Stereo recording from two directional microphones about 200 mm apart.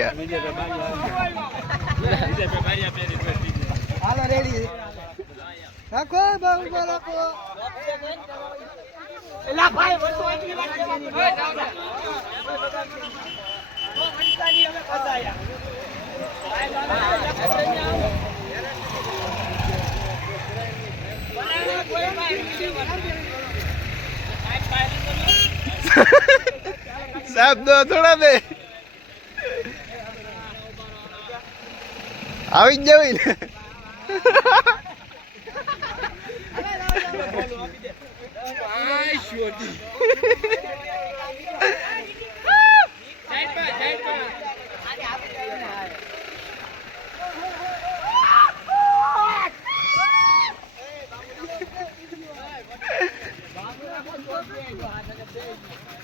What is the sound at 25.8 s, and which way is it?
Vehicle, 5° left (ahead or behind).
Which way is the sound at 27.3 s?
Centre (ahead or behind).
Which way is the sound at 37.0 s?
Centre (ahead or behind).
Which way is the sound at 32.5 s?
20° right (ahead or behind).